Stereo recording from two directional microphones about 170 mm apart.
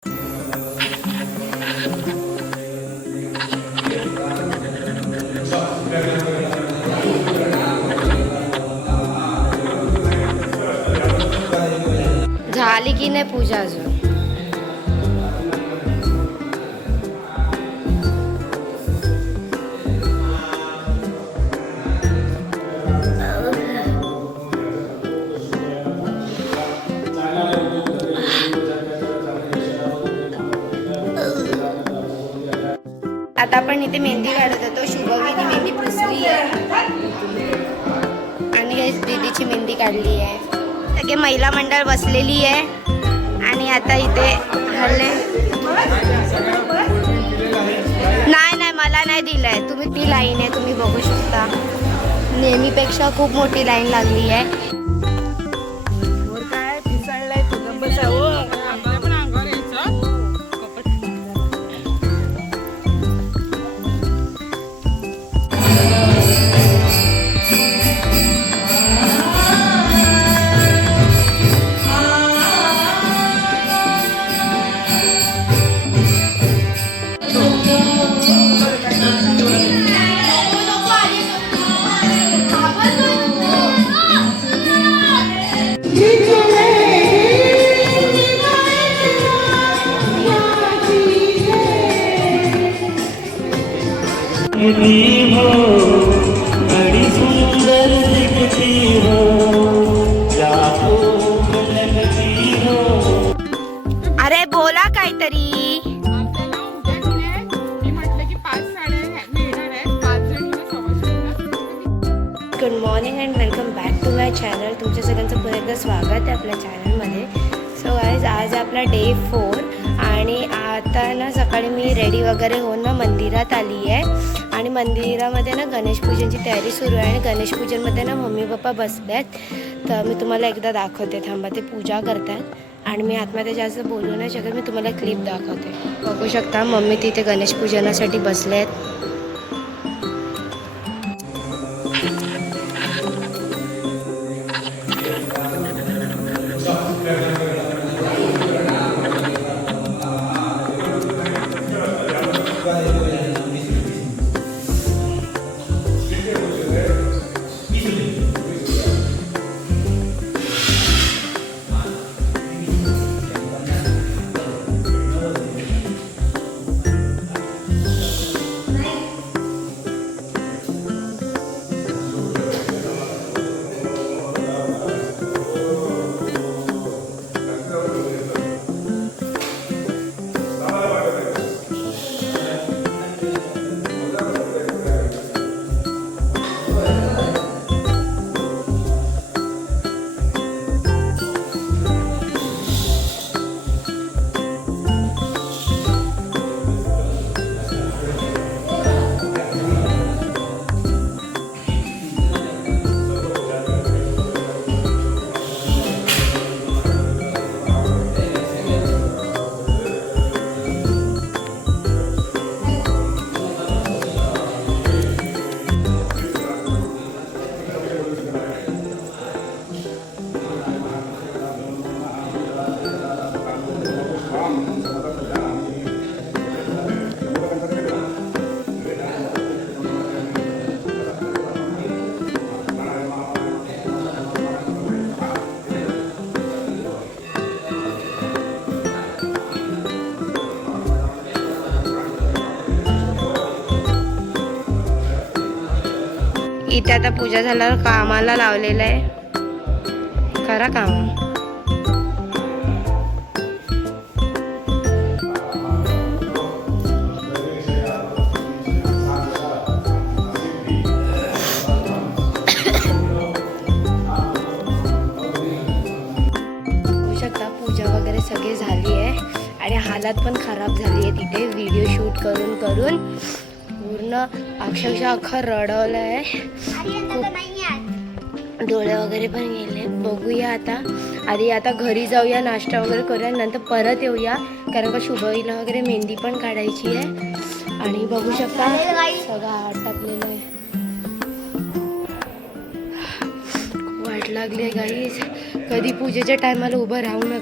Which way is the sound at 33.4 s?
5° left (ahead or behind).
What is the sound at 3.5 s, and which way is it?
Music, centre (ahead or behind).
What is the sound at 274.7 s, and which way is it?
Speech, centre (ahead or behind).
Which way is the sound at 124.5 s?
Centre (ahead or behind).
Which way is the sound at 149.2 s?
Centre (ahead or behind).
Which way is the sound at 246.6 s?
Centre (ahead or behind).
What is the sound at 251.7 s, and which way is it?
Music, centre (ahead or behind).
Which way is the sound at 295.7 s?
Centre (ahead or behind).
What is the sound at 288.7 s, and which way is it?
A child's voice, 15° right (ahead or behind).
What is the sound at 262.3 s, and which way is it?
Music, 5° left (ahead or behind).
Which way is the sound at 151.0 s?
Centre (ahead or behind).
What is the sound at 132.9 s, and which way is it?
Speech, centre (ahead or behind).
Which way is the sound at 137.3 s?
Centre (ahead or behind).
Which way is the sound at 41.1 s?
Centre (ahead or behind).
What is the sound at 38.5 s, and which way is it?
Music, 40° left (ahead or behind).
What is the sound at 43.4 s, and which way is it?
Music, 5° left (ahead or behind).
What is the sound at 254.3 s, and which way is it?
Music, centre (ahead or behind).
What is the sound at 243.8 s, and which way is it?
Music, centre (ahead or behind).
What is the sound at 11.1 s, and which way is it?
Music, centre (ahead or behind).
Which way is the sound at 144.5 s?
Centre (ahead or behind).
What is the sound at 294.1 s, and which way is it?
Chopping, centre (ahead or behind).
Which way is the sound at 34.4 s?
35° right (ahead or behind).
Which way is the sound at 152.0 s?
Centre (ahead or behind).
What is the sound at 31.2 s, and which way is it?
Music, centre (ahead or behind).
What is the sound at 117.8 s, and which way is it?
Music, centre (ahead or behind).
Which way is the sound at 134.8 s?
Centre (ahead or behind).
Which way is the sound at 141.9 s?
5° left (ahead or behind).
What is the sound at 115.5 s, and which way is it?
Speech, centre (ahead or behind).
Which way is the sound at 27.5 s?
Centre (ahead or behind).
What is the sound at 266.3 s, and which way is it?
Music, centre (ahead or behind).